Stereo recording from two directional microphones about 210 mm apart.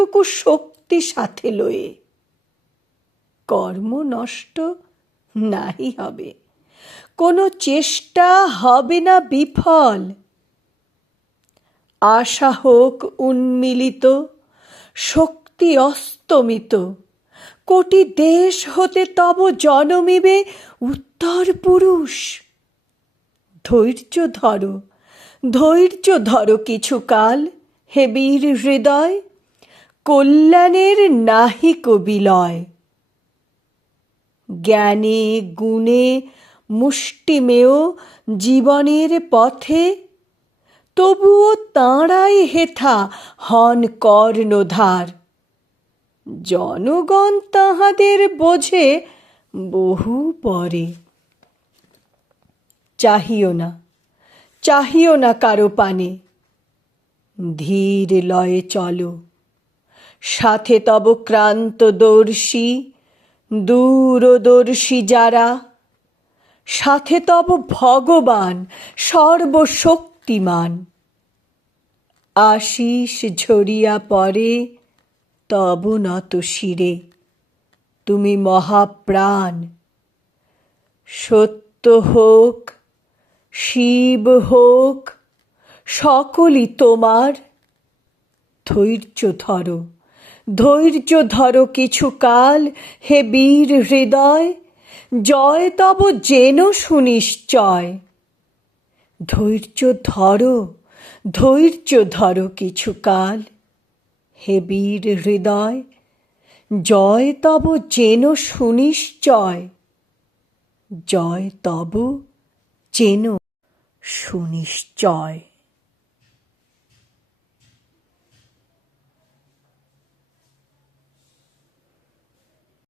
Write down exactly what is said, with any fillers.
শক্তি সাথে লয়ে। কর্ম নষ্ট নাই হবে, কোনো চেষ্টা হবে না বিফল। আশা হোক উন্মিলিত, শক্তি অস্তমিত, কোটি দেশ হতে তব জনমিবে উত্তর পুরুষ। ধৈর্য ধরো, ধৈর্য ধরো কিছুকাল, হে বীর হৃদয়, কল্যাণের নাহিক বিলয়। জ্ঞানে গুণে মুষ্টিমেয় জীবনের পথে, তবুও তাঁরাই হেথা হন কর্ণধার। জনগণ তাহাদের বোঝে বহু পরে। চাহিও না, চাহিও না কারো পানে, ধীর লয়ে চলো, সাথে তব ক্রান্তদর্শী দূরদর্শী যারা, সাথে তব ভগবান সর্বশক্তিমান। আশিস ঝরিয়া পড়ে তব নত শিরে, তুমি মহাপ্রাণ। সত্য হোক, শিব হোক, সকলই তোমার। ধৈর্য ধরো, ধৈর্য ধরো কিছুকাল, হে বীর হৃদয়, জয় তব যেন সুনিশ্চয়। ধৈর্য ধরো, ধৈর্য ধরো কিছুকাল, হে বীর হৃদয়, জয় তব যেন সুনিশ্চয়। জয় তব যেন সুনিশ্চয়।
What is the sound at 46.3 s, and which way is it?
A woman's voice, 5° right (ahead or behind).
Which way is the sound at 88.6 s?
5° left (ahead or behind).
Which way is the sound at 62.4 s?
5° left (ahead or behind).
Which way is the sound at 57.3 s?
5° left (ahead or behind).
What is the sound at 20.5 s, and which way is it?
Speech, centre (ahead or behind).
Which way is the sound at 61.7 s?
5° left (ahead or behind).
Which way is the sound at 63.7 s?
Centre (ahead or behind).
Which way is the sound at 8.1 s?
Centre (ahead or behind).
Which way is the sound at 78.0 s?
5° left (ahead or behind).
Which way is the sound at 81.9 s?
5° left (ahead or behind).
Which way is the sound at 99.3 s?
10° left (ahead or behind).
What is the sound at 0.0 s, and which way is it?
Speech, 5° left (ahead or behind).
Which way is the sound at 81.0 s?
Centre (ahead or behind).